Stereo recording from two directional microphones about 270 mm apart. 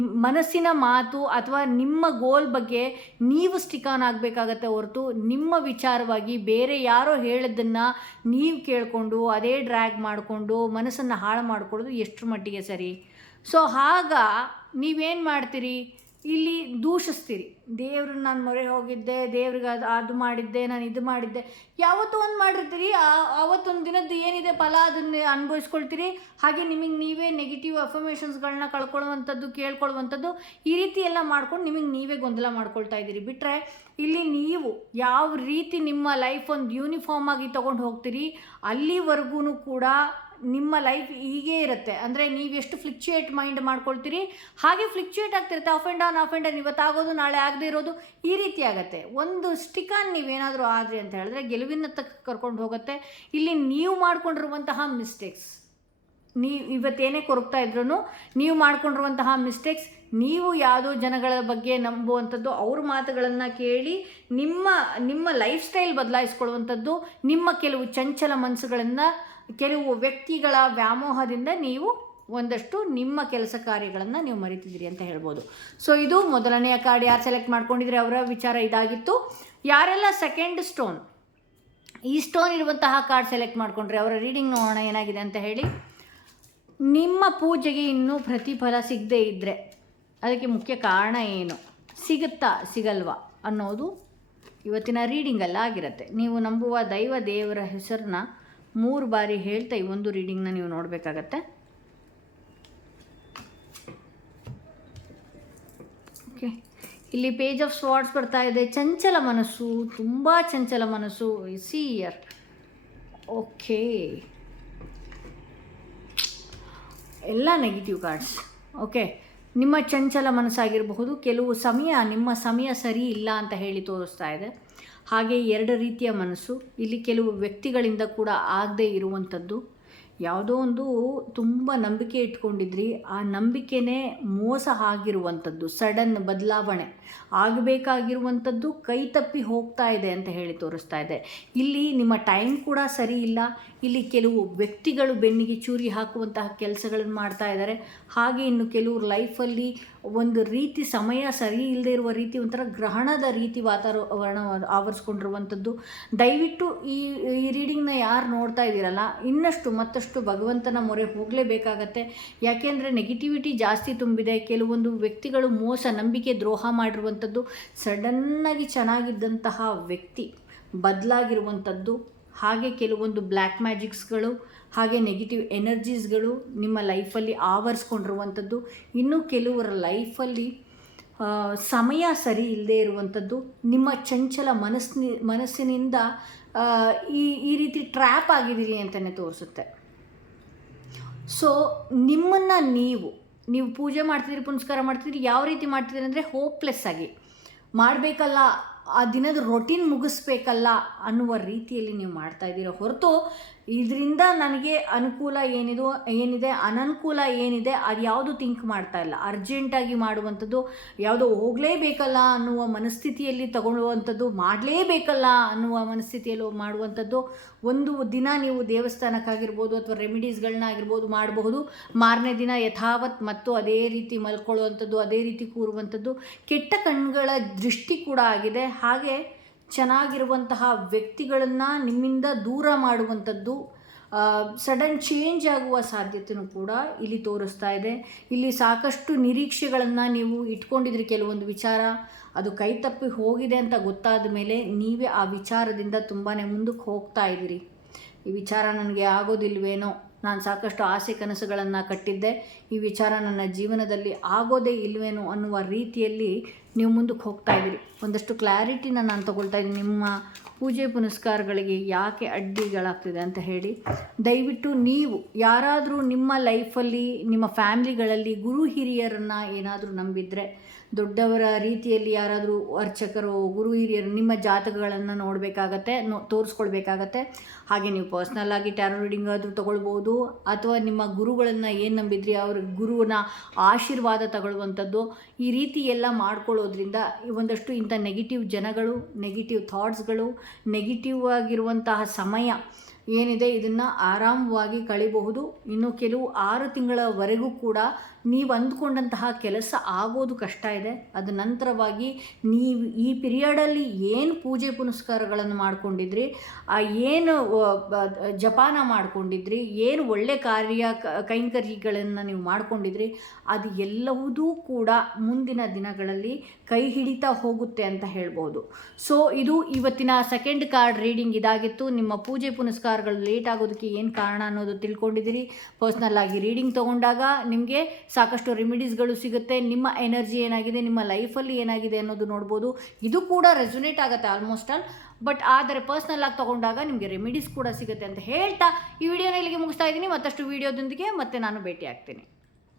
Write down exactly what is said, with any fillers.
ಮನಸ್ಸಿನ ಮಾತು ಅಥವಾ ನಿಮ್ಮ ಗೋಲ್ ಬಗ್ಗೆ ನೀವು ಸ್ಟಿಕ್ ಆನ್ ಆಗಬೇಕಾಗತ್ತೆ ಹೊರತು ನಿಮ್ಮ ವಿಚಾರವಾಗಿ ಬೇರೆ ಯಾರೋ ಹೇಳಿದ್ದನ್ನು ನೀವು ಕೇಳಿಕೊಂಡು ಅದೇ ಡ್ರ್ಯಾಗ್ ಮಾಡಿಕೊಂಡು ಮನಸ್ಸನ್ನು ಹಾಳು ಮಾಡಿಕೊಳ್ಳೋದು ಎಷ್ಟರ ಮಟ್ಟಿಗೆ ಸರಿ? ಸೊ ಆಗ ನೀವೇನು ಮಾಡ್ತೀರಿ, ಇಲ್ಲಿ ದೂಷಿಸ್ತೀರಿ. ದೇವ್ರನ್ನ ನಾನು ಮೊರೆ ಹೋಗಿದ್ದೆ, ದೇವ್ರಿಗೆ ಅದು ಅದು ಮಾಡಿದ್ದೆ, ನಾನು ಇದು ಮಾಡಿದ್ದೆ. ಯಾವತ್ತೂ ಒಂದು ಮಾಡಿರ್ತೀರಿ, ಅವತ್ತೊಂದು ದಿನದ್ದು ಏನಿದೆ ಫಲ ಅದನ್ನು ಅನುಭವಿಸ್ಕೊಳ್ತೀರಿ. ಹಾಗೆ ನಿಮಗೆ ನೀವೇ ನೆಗೆಟಿವ್ ಅಫರ್ಮೇಷನ್ಸ್ಗಳನ್ನ ಕಳ್ಕೊಳ್ಳುವಂಥದ್ದು, ಕೇಳ್ಕೊಳ್ಳುವಂಥದ್ದು, ಈ ರೀತಿ ಎಲ್ಲ ಮಾಡ್ಕೊಂಡು ನಿಮಗೆ ನೀವೇ ಗೊಂದಲ ಮಾಡ್ಕೊಳ್ತಾ ಇದ್ದೀರಿ. ಬಿಟ್ಟರೆ ಇಲ್ಲಿ ನೀವು ಯಾವ ರೀತಿ ನಿಮ್ಮ ಲೈಫ್ ಒಂದು ಯೂನಿಫಾರ್ಮ್ ಆಗಿ ತೊಗೊಂಡು ಹೋಗ್ತೀರಿ ಅಲ್ಲಿವರೆಗೂ ಕೂಡ ನಿಮ್ಮ ಲೈಫ್ ಹೀಗೇ ಇರುತ್ತೆ. ಅಂದರೆ ನೀವೆಷ್ಟು ಫ್ಲಿಕ್ಚುಯೇಟ್ ಮೈಂಡ್ ಮಾಡ್ಕೊಳ್ತೀರಿ ಹಾಗೆ ಫ್ಲಿಕ್ಚುಯೇಟ್ ಆಗ್ತಿರುತ್ತೆ. Of and down of and down, ಇವತ್ತಾಗೋದು ನಾಳೆ ಆಗದೆ ಇರೋದು, ಈ ರೀತಿ ಆಗುತ್ತೆ. ಒಂದು ಸ್ಟಿಕಾನ್ ನೀವೇನಾದರೂ ಆದರೆ ಅಂತ ಹೇಳಿದ್ರೆ ಗೆಲುವಿನತ್ತ ಕರ್ಕೊಂಡು ಹೋಗುತ್ತೆ. ಇಲ್ಲಿ ನೀವು ಮಾಡ್ಕೊಂಡಿರುವಂತಹ ಮಿಸ್ಟೇಕ್ಸ್, ನೀವು ಇವತ್ತೇನೇ ಕೊರಗ್ತಾ ಇದ್ರೂ ನೀವು ಮಾಡ್ಕೊಂಡಿರುವಂತಹ ಮಿಸ್ಟೇಕ್ಸ್, ನೀವು ಯಾವುದೋ ಜನಗಳ ಬಗ್ಗೆ ನಂಬುವಂಥದ್ದು, ಅವ್ರ ಮಾತುಗಳನ್ನು ಕೇಳಿ ನಿಮ್ಮ ನಿಮ್ಮ ಲೈಫ್ ಸ್ಟೈಲ್ ಬದಲಾಯಿಸ್ಕೊಳ್ಳುವಂಥದ್ದು, ನಿಮ್ಮ ಕೆಲವು ಚಂಚಲ ಮನಸ್ಸುಗಳನ್ನು ಕೆಲವು ವ್ಯಕ್ತಿಗಳ ವ್ಯಾಮೋಹದಿಂದ ನೀವು ಒಂದಷ್ಟು ನಿಮ್ಮ ಕೆಲಸ ಕಾರ್ಯಗಳನ್ನು ನೀವು ಮರಿತಿದ್ದೀರಿ ಅಂತ ಹೇಳ್ಬೋದು. ಸೊ ಇದು ಮೊದಲನೆಯ ಕಾರ್ಡ್. ಯಾರು ಸೆಲೆಕ್ಟ್ ಮಾಡ್ಕೊಂಡಿದ್ರೆ ಅವರ ವಿಚಾರ ಇದಾಗಿತ್ತು. ಯಾರೆಲ್ಲ ಸೆಕೆಂಡ್ ಸ್ಟೋನ್, ಈ ಸ್ಟೋನ್ ಇರುವಂತಹ ಕಾರ್ಡ್ ಸೆಲೆಕ್ಟ್ ಮಾಡ್ಕೊಂಡ್ರೆ ಅವರ ರೀಡಿಂಗ್ ನೋಡೋಣ ಏನಾಗಿದೆ ಅಂತ ಹೇಳಿ. ನಿಮ್ಮ ಪೂಜೆಗೆ ಇನ್ನೂ ಪ್ರತಿಫಲ ಸಿಗದೇ ಇದ್ದರೆ ಅದಕ್ಕೆ ಮುಖ್ಯ ಕಾರಣ ಏನು, ಸಿಗುತ್ತಾ ಸಿಗಲ್ವಾ ಅನ್ನೋದು ಇವತ್ತಿನ ರೀಡಿಂಗಲ್ಲ ಆಗಿರುತ್ತೆ. ನೀವು ನಂಬುವ ದೈವ ದೇವರ ಹೆಸರನ್ನ ಮೂರು ಬಾರಿ ಹೇಳ್ತಾ ಈ ಒಂದು ರೀಡಿಂಗ್ನ ನೀವು ನೋಡಬೇಕಾಗತ್ತೆ. ಓಕೆ, ಇಲ್ಲಿ ಪೇಜ್ ಆಫ್ ಸ್ವಾರ್ಡ್ಸ್ ಬರ್ತಾ ಇದೆ. ಚಂಚಲ ಮನಸ್ಸು, ತುಂಬ ಚಂಚಲ ಮನಸ್ಸು, ಸಿಯರ್. ಓಕೆ, ಎಲ್ಲ ನೆಗೆಟಿವ್ ಕಾರ್ಡ್ಸ್. ಓಕೆ, ನಿಮ್ಮ ಚಂಚಲ ಮನಸ್ಸಾಗಿರಬಹುದು. ಕೆಲವು ಸಮಯ ನಿಮ್ಮ ಸಮಯ ಸರಿ ಇಲ್ಲ ಅಂತ ಹೇಳಿ ತೋರಿಸ್ತಾ ಇದೆ. ಹಾಗೆ ಎರಡು ರೀತಿಯ ಮನಸ್ಸು ಇಲ್ಲಿ ಕೆಲವು ವ್ಯಕ್ತಿಗಳಿಂದ ಕೂಡ ಆಗದೇ ಇರುವಂಥದ್ದು. ಯಾವುದೋ ಒಂದು ತುಂಬ ನಂಬಿಕೆ ಇಟ್ಕೊಂಡಿದ್ರಿ, ಆ ನಂಬಿಕೆನೇ ಮೋಸ ಆಗಿರುವಂಥದ್ದು, ಸಡನ್ ಬದಲಾವಣೆ ಆಗಬೇಕಾಗಿರುವಂಥದ್ದು ಕೈ ತಪ್ಪಿ ಹೋಗ್ತಾ ಇದೆ ಅಂತ ಹೇಳಿ ತೋರಿಸ್ತಾ ಇದೆ. ಇಲ್ಲಿ ನಿಮ್ಮ ಟೈಮ್ ಕೂಡ ಸರಿ ಇಲ್ಲ. ಇಲ್ಲಿ ಕೆಲವು ವ್ಯಕ್ತಿಗಳು ಬೆನ್ನಿಗೆ ಚೂರಿ ಹಾಕುವಂತಹ ಕೆಲಸಗಳನ್ನು ಮಾಡ್ತಾ ಇದ್ದಾರೆ. ಹಾಗೆ ಇನ್ನು ಕೆಲವರು ಲೈಫಲ್ಲಿ ಒಂದು ರೀತಿ ಸಮಯ ಸರಿ ಇಲ್ಲದೆ ಇರುವ ರೀತಿ ಒಂಥರ ಗ್ರಹಣದ ರೀತಿ ವಾತಾವರಣ ಆವರಿಸ್ಕೊಂಡಿರುವಂಥದ್ದು. ದಯವಿಟ್ಟು ಈ ಈ ರೀಡಿಂಗ್ನ ಯಾರು ನೋಡ್ತಾ ಇದ್ದೀರಲ್ಲ, ಇನ್ನಷ್ಟು ಮತ್ತಷ್ಟು ಭಗವಂತನ ಮೊರೆ ಹೋಗಲೇಬೇಕಾಗತ್ತೆ. ಯಾಕೆಂದರೆ ನೆಗೆಟಿವಿಟಿ ಜಾಸ್ತಿ ತುಂಬಿದೆ. ಕೆಲವೊಂದು ವ್ಯಕ್ತಿಗಳು ಮೋಸ, ನಂಬಿಕೆ ದ್ರೋಹ ಮಾಡಿರುವಂಥದ್ದು, ಸಡನ್ನಾಗಿ ಚೆನ್ನಾಗಿದ್ದಂತಹ ವ್ಯಕ್ತಿ ಬದಲಾಗಿರುವಂಥದ್ದು, ಹಾಗೆ ಕೆಲವೊಂದು ಬ್ಲ್ಯಾಕ್ ಮ್ಯಾಜಿಕ್ಸ್ಗಳು, ಹಾಗೆ ನೆಗೆಟಿವ್ ಎನರ್ಜೀಸ್ಗಳು ನಿಮ್ಮ ಲೈಫಲ್ಲಿ ಆವರಿಸ್ಕೊಂಡಿರುವಂಥದ್ದು. ಇನ್ನು ಕೆಲವರ ಲೈಫಲ್ಲಿ ಸಮಯ ಸರಿ ಇಲ್ಲದೆ ಇರುವಂಥದ್ದು, ನಿಮ್ಮ ಚಂಚಲ ಮನಸ್ಸಿನ ಮನಸ್ಸಿನಿಂದ ಈ ಈ ರೀತಿ ಟ್ರ್ಯಾಪ್ ಆಗಿದ್ದೀರಿ ಅಂತಲೇ ತೋರಿಸುತ್ತೆ. ಸೊ ನಿಮ್ಮನ್ನು ನೀವು ನೀವು ಪೂಜೆ ಮಾಡ್ತಿದ್ದೀರಿ, ಪುನಸ್ಕಾರ ಮಾಡ್ತಿದ್ದೀರಿ, ಯಾವ ರೀತಿ ಮಾಡ್ತಿದ್ದೀರಿ ಅಂದರೆ ಹೋಪ್ಲೆಸ್ ಆಗಿ ಮಾಡಬೇಕಲ್ಲ, ಆ ದಿನದ ರೊಟೀನ್ ಮುಗಿಸ್ಬೇಕಲ್ಲ ಅನ್ನುವ ರೀತಿಯಲ್ಲಿ ನೀವು ಮಾಡ್ತಾಯಿದ್ದೀರ ಹೊರತು ಇದರಿಂದ ನನಗೆ ಅನುಕೂಲ ಏನಿದೋ ಏನಿದೆ ಅನನುಕೂಲ ಏನಿದೆ ಅದು ಯಾವುದು ಥಿಂಕ್ ಮಾಡ್ತಾ ಇಲ್ಲ. ಅರ್ಜೆಂಟಾಗಿ ಮಾಡುವಂಥದ್ದು, ಯಾವುದೋ ಹೋಗಲೇಬೇಕಲ್ಲ ಅನ್ನುವ ಮನಸ್ಥಿತಿಯಲ್ಲಿ ತಗೊಳ್ಳುವಂಥದ್ದು, ಮಾಡಲೇಬೇಕಲ್ಲ ಅನ್ನುವ ಮನಸ್ಥಿತಿಯಲ್ಲಿ ಮಾಡುವಂಥದ್ದು. ಒಂದು ದಿನ ನೀವು ದೇವಸ್ಥಾನಕ್ಕಾಗಿರ್ಬೋದು ಅಥವಾ ರೆಮಿಡೀಸ್ಗಳನ್ನ ಆಗಿರ್ಬೋದು ಮಾಡಬಹುದು, ಮಾರನೇ ದಿನ ಯಥಾವತ್ ಮತ್ತು ಅದೇ ರೀತಿ ಮಲ್ಕೊಳ್ಳುವಂಥದ್ದು, ಅದೇ ರೀತಿ ಕೂರುವಂಥದ್ದು ಕೆಟ್ಟ ಕಣ್ಗಳ ದೃಷ್ಟಿ ಕೂಡ ಆಗಿದೆ. ಹಾಗೆ ಚೆನ್ನಾಗಿರುವಂತಹ ವ್ಯಕ್ತಿಗಳನ್ನು ನಿಮ್ಮಿಂದ ದೂರ ಮಾಡುವಂಥದ್ದು, ಸಡನ್ ಚೇಂಜ್ ಆಗುವ ಸಾಧ್ಯತೆಯೂ ಕೂಡ ಇಲ್ಲಿ ತೋರಿಸ್ತಾ ಇದೆ. ಇಲ್ಲಿ ಸಾಕಷ್ಟು ನಿರೀಕ್ಷೆಗಳನ್ನು ನೀವು ಇಟ್ಕೊಂಡಿದ್ರಿ, ಕೆಲವೊಂದು ವಿಚಾರ ಅದು ಕೈ ತಪ್ಪಿ ಹೋಗಿದೆ ಅಂತ ಗೊತ್ತಾದ ಮೇಲೆ ನೀವೇ ಆ ವಿಚಾರದಿಂದ ತುಂಬಾ ಮುಂದಕ್ಕೆ ಹೋಗ್ತಾ ಇದ್ದೀರಿ. ಈ ವಿಚಾರ ನನಗೆ ಆಗೋದಿಲ್ವೇನೋ, ನಾನು ಸಾಕಷ್ಟು ಆಸೆ ಕನಸುಗಳನ್ನು ಕಟ್ಟಿದ್ದೆ, ಈ ವಿಚಾರ ನನ್ನ ಜೀವನದಲ್ಲಿ ಆಗೋದೇ ಇಲ್ವೇನೋ ಅನ್ನುವ ರೀತಿಯಲ್ಲಿ ನೀವು ಮುಂದಕ್ಕೆ ಹೋಗ್ತಾ ಇದ್ದೀರಿ. ಒಂದಷ್ಟು ಕ್ಲಾರಿಟಿನ ನಾನು ತಗೊಳ್ತಾ ಇದ್ದೀನಿ ನಿಮ್ಮ ಪೂಜೆ ಪುನಸ್ಕಾರಗಳಿಗೆ ಯಾಕೆ ಅಡ್ಡಿಗಳಾಗ್ತಿದೆ ಅಂತ ಹೇಳಿ. ದಯವಿಟ್ಟು ನೀವು ಯಾರಾದರೂ ನಿಮ್ಮ ಲೈಫಲ್ಲಿ ನಿಮ್ಮ ಫ್ಯಾಮ್ಲಿಗಳಲ್ಲಿ ಗುರು ಹಿರಿಯರನ್ನು ಏನಾದರೂ ನಂಬಿದರೆ, ದೊಡ್ಡವರ ರೀತಿಯಲ್ಲಿ ಯಾರಾದರೂ ಅರ್ಚಕರು ಗುರು ಹಿರಿಯರು ನಿಮ್ಮ ಜಾತಕಗಳನ್ನು ನೋಡಬೇಕಾಗತ್ತೆ, ನೋ ತೋರಿಸ್ಕೊಳ್ಬೇಕಾಗತ್ತೆ. ಹಾಗೆ ನೀವು ಪರ್ಸ್ನಲ್ಲಾಗಿ ಟ್ಯಾರೋ ರೀಡಿಂಗ್ ಆದರೂ ತೊಗೊಳ್ಬೋದು, ಅಥವಾ ನಿಮ್ಮ ಗುರುಗಳನ್ನು ಏನು ನಂಬಿದ್ರಿ ಅವ್ರ ಗುರುವಿನ ಆಶೀರ್ವಾದ ತಗೊಳ್ಳುವಂಥದ್ದು. ಈ ರೀತಿ ಎಲ್ಲ ಮಾಡ್ಕೊಳ್ಳೋದ್ರಿಂದ ಒಂದಷ್ಟು ಇಂಥ ನೆಗೆಟಿವ್ ಜನಗಳು, ನೆಗೆಟಿವ್ ಥಾಟ್ಸ್ಗಳು, ನೆಗೆಟಿವ್ ಆಗಿರುವಂತಹ ಸಮಯ ಏನಿದೆ ಇದನ್ನು ಆರಾಮವಾಗಿ ಕಳಿಬಹುದು. ಇನ್ನು ಕೆಲವು ಆರು ತಿಂಗಳವರೆಗೂ ಕೂಡ ನೀವು ಅಂದ್ಕೊಂಡಂತಹ ಕೆಲಸ ಆಗೋದು ಕಷ್ಟ ಇದೆ. ಅದ ನಂತರವಾಗಿ ನೀವು ಈ ಪಿರಿಯಡಲ್ಲಿ ಏನು ಪೂಜೆ ಪುನಸ್ಕಾರಗಳನ್ನು ಮಾಡ್ಕೊಂಡಿದ್ರಿ, ಏನು ಜಪಾನ ಮಾಡ್ಕೊಂಡಿದ್ರಿ, ಏನು ಒಳ್ಳೆ ಕಾರ್ಯ ಕೈಂಕರ್ಯಗಳನ್ನು ನೀವು ಮಾಡ್ಕೊಂಡಿದ್ರಿ, ಅದು ಎಲ್ಲವುದೂ ಕೂಡ ಮುಂದಿನ ದಿನಗಳಲ್ಲಿ ಕೈ ಹಿಡಿತಾ ಹೋಗುತ್ತೆ ಅಂತ ಹೇಳ್ಬೋದು. ಸೊ ಇದು ಇವತ್ತಿನ ಸೆಕೆಂಡ್ ಕಾರ್ಡ್ ರೀಡಿಂಗ್ ಇದಾಗಿತ್ತು. ನಿಮ್ಮ ಪೂಜೆ ಪುನಸ್ಕಾರಗಳು ಲೇಟ್ ಆಗೋದಕ್ಕೆ ಏನು ಕಾರಣ ಅನ್ನೋದು ತಿಳ್ಕೊಂಡಿದ್ದೀರಿ. ಪರ್ಸ್ನಲ್ ಆಗಿ ರೀಡಿಂಗ್ ತೊಗೊಂಡಾಗ ನಿಮಗೆ ಸಾಕಷ್ಟು ರೆಮಿಡೀಸ್ಗಳು ಸಿಗುತ್ತೆ. ನಿಮ್ಮ ಎನರ್ಜಿ ಏನಾಗಿದೆ, ನಿಮ್ಮ ಲೈಫಲ್ಲಿ ಏನಾಗಿದೆ ಅನ್ನೋದು ನೋಡ್ಬೋದು. ಇದು ಕೂಡ ರೆಸೊನೇಟ್ ಆಗುತ್ತೆ ಆಲ್ಮೋಸ್ಟ್ ಆಲ್. ಬಟ್ ಆದರೆ ಪರ್ಸ್ನಲ್ ಆಗಿ ತೊಗೊಂಡಾಗ ನಿಮಗೆ ರೆಮಿಡೀಸ್ ಕೂಡ ಸಿಗುತ್ತೆ ಅಂತ ಹೇಳ್ತಾ ಈ ವಿಡಿಯೋನ ಇಲ್ಲಿಗೆ ಮುಗಿಸ್ತಾ ಇದ್ದೀನಿ. ಮತ್ತಷ್ಟು ವಿಡಿಯೋದೊಂದಿಗೆ ಮತ್ತೆ ನಾನು ಭೇಟಿ ಆಗ್ತೀನಿ.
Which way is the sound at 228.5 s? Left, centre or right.
Centre.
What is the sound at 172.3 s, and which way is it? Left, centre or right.
A woman's voice, centre.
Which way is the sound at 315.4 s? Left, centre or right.
Centre.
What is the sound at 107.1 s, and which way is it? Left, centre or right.
Speech, centre.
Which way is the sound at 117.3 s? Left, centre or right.
Centre.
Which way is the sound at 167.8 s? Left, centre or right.
Centre.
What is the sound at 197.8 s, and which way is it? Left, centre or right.
A woman's voice, centre.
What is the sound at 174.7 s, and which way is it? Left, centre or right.
A woman's voice, centre.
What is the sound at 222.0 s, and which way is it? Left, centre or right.
A woman's voice, centre.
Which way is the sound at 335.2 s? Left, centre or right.
Centre.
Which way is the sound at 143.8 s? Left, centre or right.
Right.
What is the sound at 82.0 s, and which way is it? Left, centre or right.
A woman's voice, centre.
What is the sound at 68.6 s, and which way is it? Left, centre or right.
A woman's voice, centre.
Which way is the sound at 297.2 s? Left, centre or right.
Centre.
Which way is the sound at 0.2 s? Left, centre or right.
Centre.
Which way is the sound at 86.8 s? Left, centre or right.
Centre.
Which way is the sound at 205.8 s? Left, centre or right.
Centre.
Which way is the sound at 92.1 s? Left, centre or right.
Centre.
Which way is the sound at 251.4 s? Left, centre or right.
Centre.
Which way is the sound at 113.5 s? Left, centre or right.
Centre.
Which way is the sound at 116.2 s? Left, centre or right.
Centre.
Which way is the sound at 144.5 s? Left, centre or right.
Centre.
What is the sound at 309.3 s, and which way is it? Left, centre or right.
A woman's voice, centre.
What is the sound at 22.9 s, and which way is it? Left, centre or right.
A woman's voice, centre.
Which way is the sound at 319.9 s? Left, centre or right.
Centre.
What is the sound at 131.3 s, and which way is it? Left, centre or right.
A woman's voice, centre.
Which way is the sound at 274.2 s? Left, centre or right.
Centre.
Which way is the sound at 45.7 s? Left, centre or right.
Centre.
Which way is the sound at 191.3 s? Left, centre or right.
Centre.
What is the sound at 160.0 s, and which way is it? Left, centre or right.
A woman's voice, centre.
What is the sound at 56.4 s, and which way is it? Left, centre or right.
A woman's voice, centre.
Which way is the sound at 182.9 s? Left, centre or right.
Centre.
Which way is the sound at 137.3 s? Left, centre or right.
Centre.